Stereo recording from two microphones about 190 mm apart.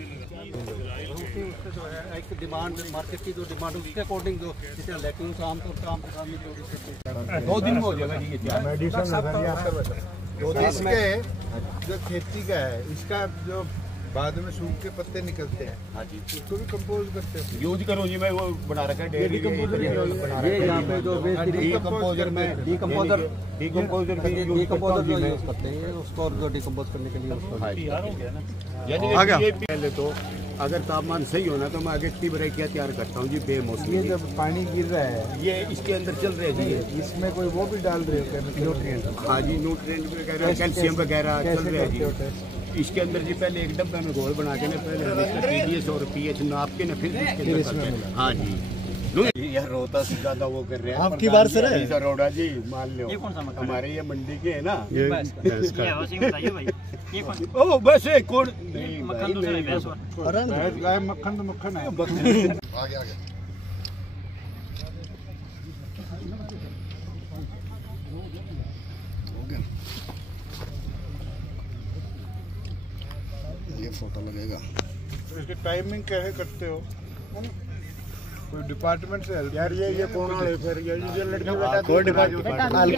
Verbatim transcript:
उससे जो है एक डिमांड मार्केट की जो डिमांड उसके अकॉर्डिंग जो जैसे लेकिन आमतौर पर आम किसान में दो दिन में हो जाएगा जी ये मेडिसिन इसके जो खेती का है इसका जो बाद में सूख के पत्ते निकलते हैं हाँ जी उसको भी कंपोज करते हैं यूज करो जी मैं वो बना रखा है डेली कंपोजर ये यहाँ पे जो डीकंपोजर में डीकंपोजर डीकंपोजर डीकंपोजर जो यूज करते हैं उसको जो डिकंपोज करने के लिए उसको यानी ये पहले तो अगर तापमान सही होना तो मैं अगेती बराई क्या तैयार करता हूँ जी बेमौसमी ये जब पानी गिर रहा है ये इसके अंदर चल रहे हैं जी इसमें कोई वो भी डाल रहे हो न्यूट्रिएंट हाँ जी न्यूट्रिएंट वगैरह कैल्शियम वगैरह चल रहे हैं जी इसके अंदर जी पहले एक डब्बे में घोल बना के ना पहले टीडीएस और पीएच नाप के ना फिर इसके अंदर हाँ जी यार रोहता से ज्यादा वो कर रहे हैं आपकी बार सर है रोड़ा जी मान लो हमारे ये मंडी के है ना ओ बस कौन मक्खन तो मक्खन है आगे आगे ये फोटो लगेगा तो इसकी टाइमिंग कैसे करते हो कोई डिपार्टमेंट से यार ये ये कौन है फिर ये लड़का कोई डिपार्टमेंट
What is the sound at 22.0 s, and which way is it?
A man's voice, 20° right (ahead or behind).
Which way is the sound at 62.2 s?
60° left (ahead or behind).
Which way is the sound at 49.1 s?
5° right (ahead or behind).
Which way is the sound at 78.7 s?
40° left (ahead or behind).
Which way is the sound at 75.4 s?
40° left (ahead or behind).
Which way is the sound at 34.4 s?
20° left (ahead or behind).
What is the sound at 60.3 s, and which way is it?
Speech, 45° left (ahead or behind).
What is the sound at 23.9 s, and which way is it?
A man's voice, 10° right (ahead or behind).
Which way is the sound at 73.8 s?
60° left (ahead or behind).